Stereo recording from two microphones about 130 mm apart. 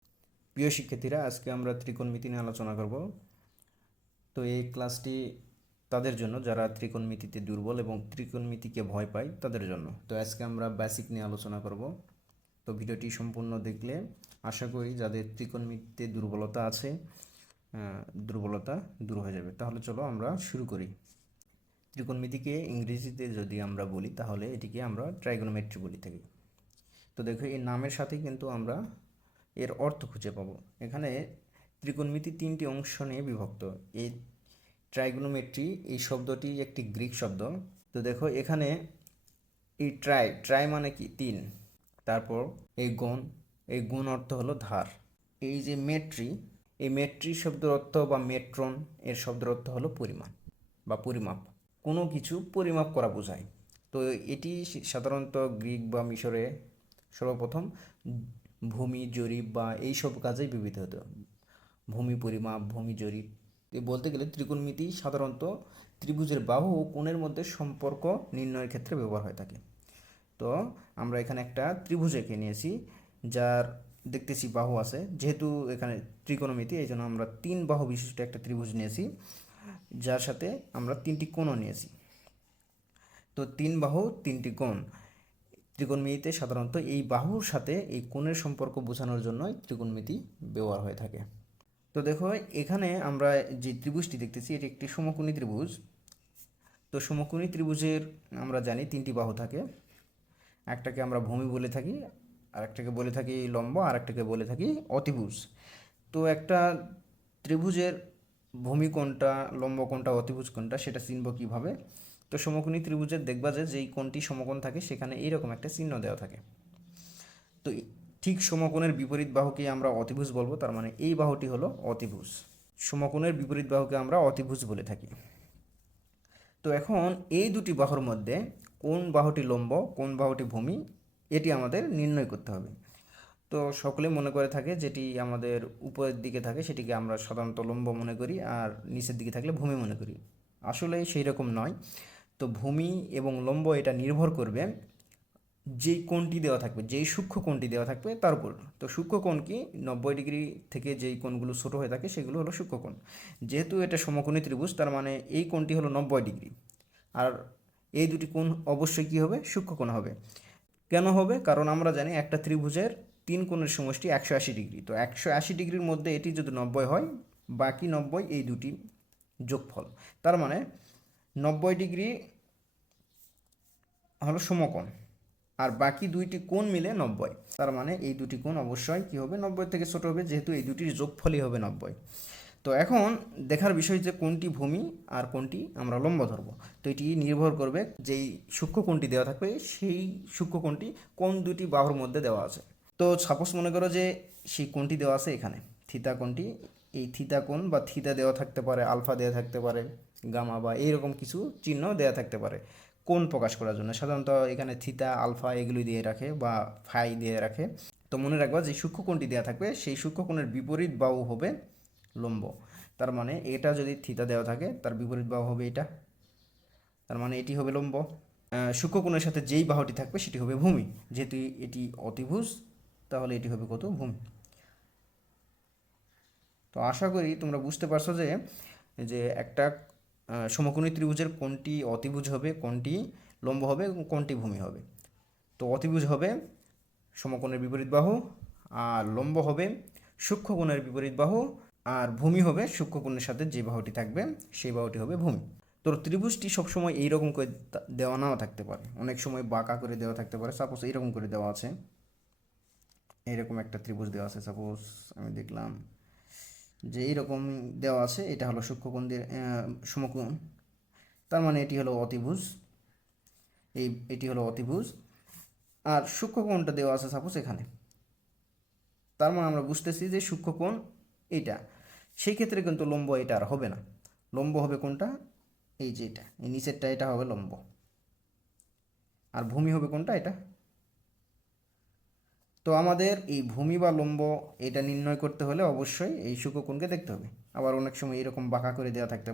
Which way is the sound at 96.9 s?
10° right (ahead or behind).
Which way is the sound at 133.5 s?
15° right (ahead or behind).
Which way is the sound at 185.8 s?
Centre (ahead or behind).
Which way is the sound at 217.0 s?
10° right (ahead or behind).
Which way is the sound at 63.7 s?
40° right (ahead or behind).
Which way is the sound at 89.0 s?
25° right (ahead or behind).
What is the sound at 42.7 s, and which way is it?
Speech, 25° right (ahead or behind).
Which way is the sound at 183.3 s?
20° right (ahead or behind).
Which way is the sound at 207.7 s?
5° right (ahead or behind).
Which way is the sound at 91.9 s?
15° right (ahead or behind).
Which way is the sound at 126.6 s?
15° right (ahead or behind).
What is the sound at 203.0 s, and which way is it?
Speech, 5° left (ahead or behind).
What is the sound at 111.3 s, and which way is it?
Speech, 10° right (ahead or behind).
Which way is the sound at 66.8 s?
20° right (ahead or behind).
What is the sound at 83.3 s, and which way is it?
Speech, 5° right (ahead or behind).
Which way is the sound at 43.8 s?
5° right (ahead or behind).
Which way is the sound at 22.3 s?
25° right (ahead or behind).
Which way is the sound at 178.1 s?
20° right (ahead or behind).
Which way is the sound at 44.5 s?
15° right (ahead or behind).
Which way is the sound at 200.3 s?
15° right (ahead or behind).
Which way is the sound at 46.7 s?
20° right (ahead or behind).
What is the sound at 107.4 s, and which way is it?
A man's voice, 5° right (ahead or behind).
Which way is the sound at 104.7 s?
Centre (ahead or behind).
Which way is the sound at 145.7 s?
15° right (ahead or behind).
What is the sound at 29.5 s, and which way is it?
Speech, 15° right (ahead or behind).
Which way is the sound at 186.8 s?
15° right (ahead or behind).